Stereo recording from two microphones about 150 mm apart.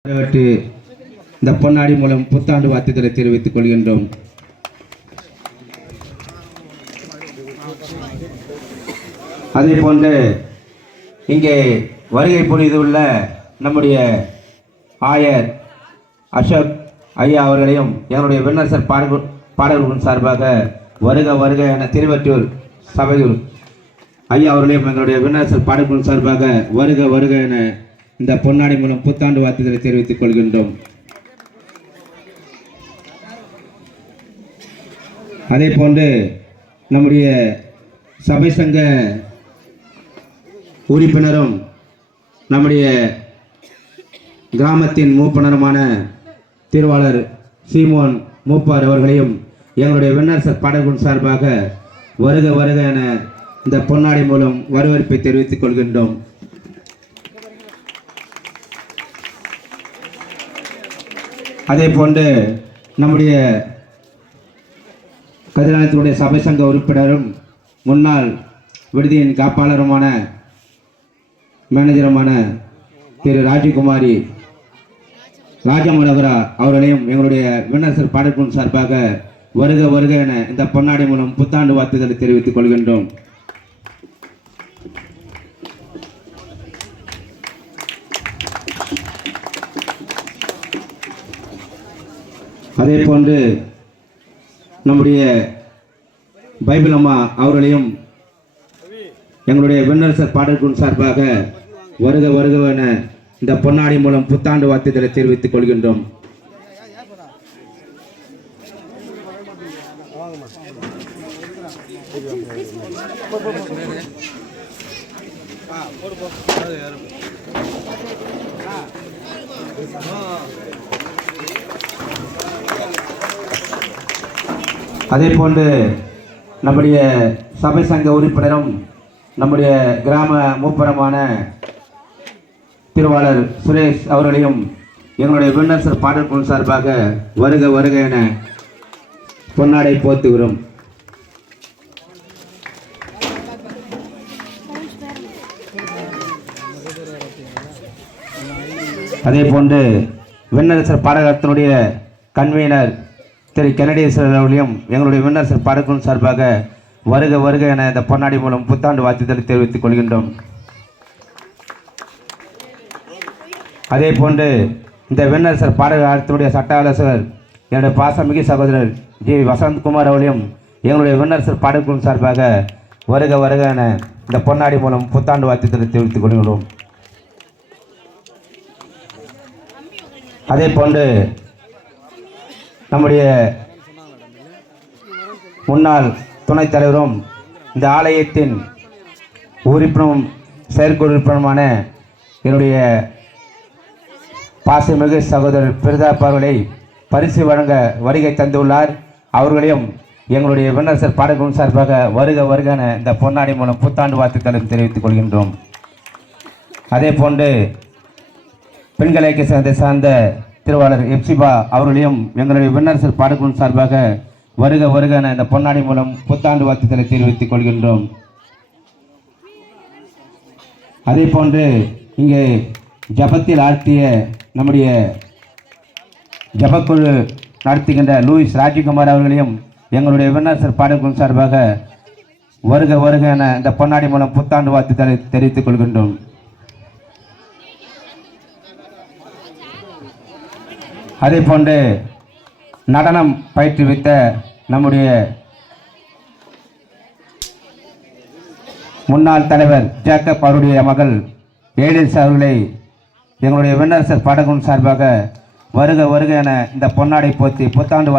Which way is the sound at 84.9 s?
60° right (ahead or behind).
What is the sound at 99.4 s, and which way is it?
A man's voice, 45° right (ahead or behind).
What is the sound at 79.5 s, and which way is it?
A man's voice, 40° right (ahead or behind).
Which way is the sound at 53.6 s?
55° right (ahead or behind).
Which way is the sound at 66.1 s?
50° right (ahead or behind).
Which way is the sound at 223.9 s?
35° right (ahead or behind).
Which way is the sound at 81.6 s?
55° right (ahead or behind).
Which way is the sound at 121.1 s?
45° left (ahead or behind).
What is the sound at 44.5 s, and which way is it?
A man's voice, 40° right (ahead or behind).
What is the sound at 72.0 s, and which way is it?
A man's voice, 50° right (ahead or behind).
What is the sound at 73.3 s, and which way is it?
A man's voice, 50° right (ahead or behind).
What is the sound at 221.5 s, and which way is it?
Speech, 35° right (ahead or behind).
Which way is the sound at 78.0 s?
55° right (ahead or behind).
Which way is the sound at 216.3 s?
45° right (ahead or behind).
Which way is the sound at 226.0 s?
65° left (ahead or behind).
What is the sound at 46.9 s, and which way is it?
A man's voice, 50° right (ahead or behind).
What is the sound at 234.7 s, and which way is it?
A man's voice, 10° right (ahead or behind).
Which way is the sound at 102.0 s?
45° right (ahead or behind).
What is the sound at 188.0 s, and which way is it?
A man's voice, 20° right (ahead or behind).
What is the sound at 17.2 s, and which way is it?
A man's voice, 35° right (ahead or behind).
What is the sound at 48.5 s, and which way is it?
A man's voice, 45° right (ahead or behind).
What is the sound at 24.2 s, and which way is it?
A man's voice, 30° right (ahead or behind).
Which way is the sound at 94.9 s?
30° right (ahead or behind).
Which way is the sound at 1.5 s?
90° right.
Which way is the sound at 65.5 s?
65° right (ahead or behind).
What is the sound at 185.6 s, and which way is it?
A man's voice, 25° right (ahead or behind).